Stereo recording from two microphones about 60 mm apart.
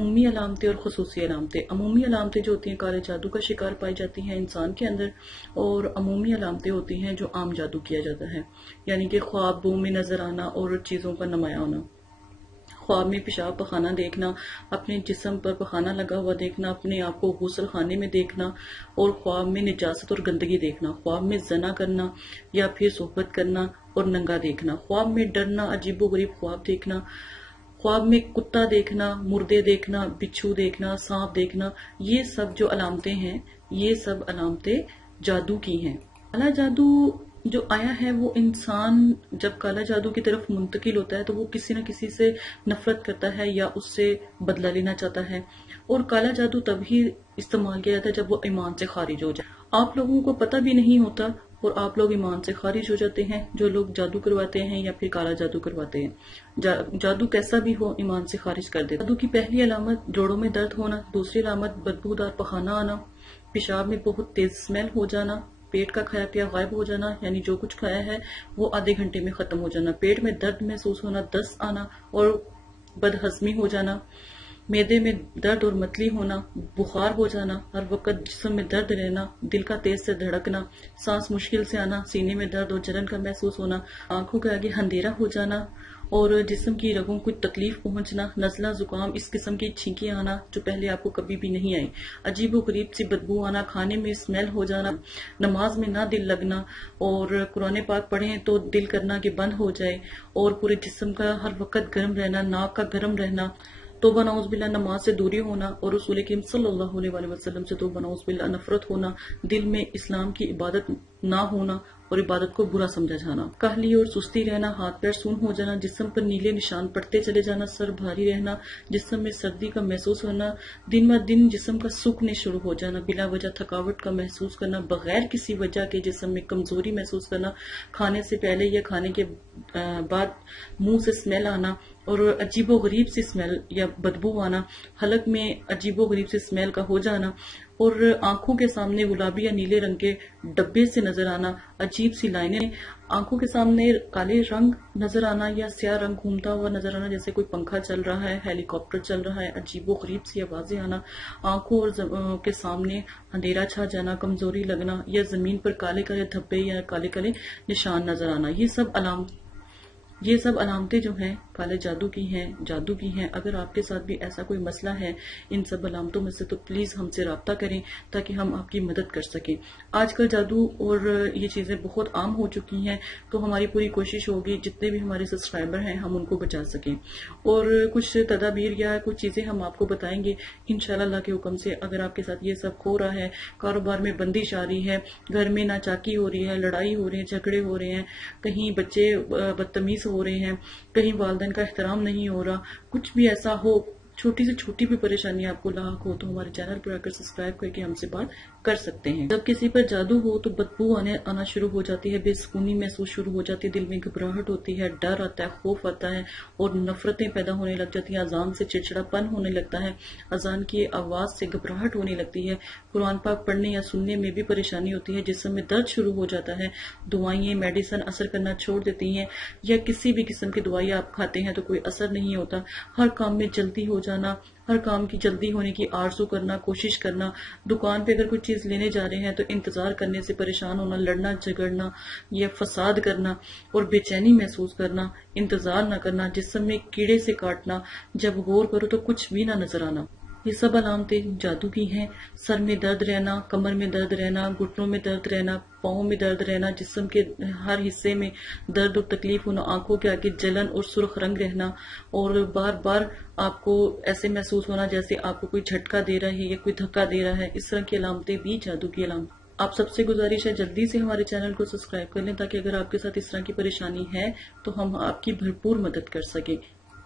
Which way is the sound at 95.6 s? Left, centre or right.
Centre.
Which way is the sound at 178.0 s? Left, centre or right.
Centre.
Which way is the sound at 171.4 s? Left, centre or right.
Centre.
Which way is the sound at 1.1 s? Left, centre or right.
Centre.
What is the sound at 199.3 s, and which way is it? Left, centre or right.
Speech, centre.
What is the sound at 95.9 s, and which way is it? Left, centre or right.
Speech, centre.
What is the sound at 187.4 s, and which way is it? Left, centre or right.
Speech, centre.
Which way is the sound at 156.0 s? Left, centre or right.
Centre.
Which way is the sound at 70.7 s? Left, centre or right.
Centre.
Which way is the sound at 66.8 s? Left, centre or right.
Centre.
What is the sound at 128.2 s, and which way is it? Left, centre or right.
Speech, centre.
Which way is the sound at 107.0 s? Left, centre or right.
Centre.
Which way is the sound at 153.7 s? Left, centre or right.
Centre.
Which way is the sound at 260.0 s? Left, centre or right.
Centre.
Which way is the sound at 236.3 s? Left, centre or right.
Centre.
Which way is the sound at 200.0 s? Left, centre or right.
Centre.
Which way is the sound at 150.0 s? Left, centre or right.
Centre.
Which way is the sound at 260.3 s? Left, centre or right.
Right.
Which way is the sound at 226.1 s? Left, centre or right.
Centre.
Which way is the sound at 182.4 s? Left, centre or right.
Centre.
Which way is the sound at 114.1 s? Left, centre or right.
Right.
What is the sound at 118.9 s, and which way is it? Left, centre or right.
Speech, centre.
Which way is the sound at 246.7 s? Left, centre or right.
Centre.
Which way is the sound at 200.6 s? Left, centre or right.
Centre.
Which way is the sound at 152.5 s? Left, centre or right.
Centre.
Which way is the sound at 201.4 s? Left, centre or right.
Centre.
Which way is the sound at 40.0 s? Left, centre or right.
Centre.